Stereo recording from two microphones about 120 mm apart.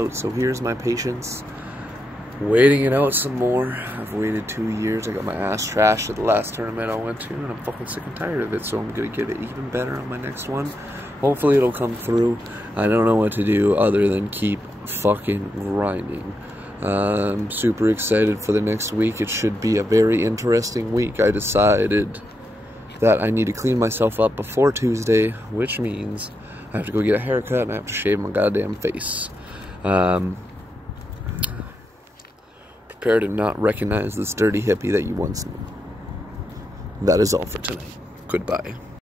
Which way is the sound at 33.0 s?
10° right (ahead or behind).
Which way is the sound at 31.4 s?
10° right (ahead or behind).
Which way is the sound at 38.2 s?
10° right (ahead or behind).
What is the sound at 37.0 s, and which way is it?
Speech, 30° right (ahead or behind).